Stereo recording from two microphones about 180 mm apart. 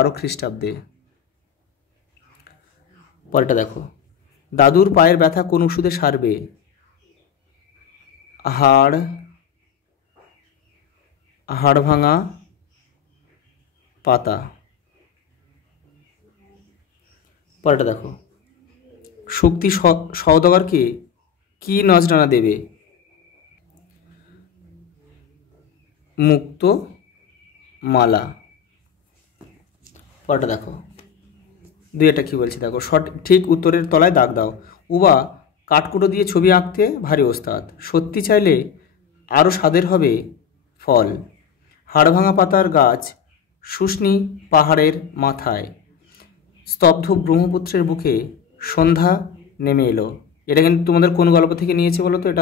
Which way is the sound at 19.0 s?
55° left (ahead or behind).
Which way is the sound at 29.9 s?
40° left (ahead or behind).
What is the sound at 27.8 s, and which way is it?
Speech, 60° left (ahead or behind).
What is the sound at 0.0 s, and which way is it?
A man's voice, 65° left (ahead or behind).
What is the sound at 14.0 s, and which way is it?
A man's voice, 55° left (ahead or behind).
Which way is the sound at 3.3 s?
45° left (ahead or behind).